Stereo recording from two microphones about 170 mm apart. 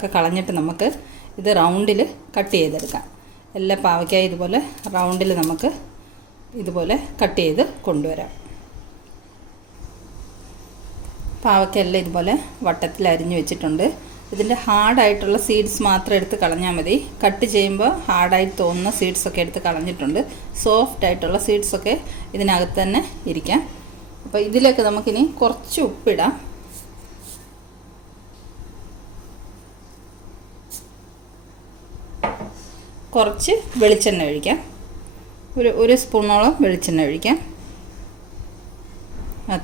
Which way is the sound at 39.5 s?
50° right (ahead or behind).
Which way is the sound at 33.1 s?
45° right (ahead or behind).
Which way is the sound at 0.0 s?
50° right (ahead or behind).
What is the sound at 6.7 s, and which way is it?
A woman's voice, 55° right (ahead or behind).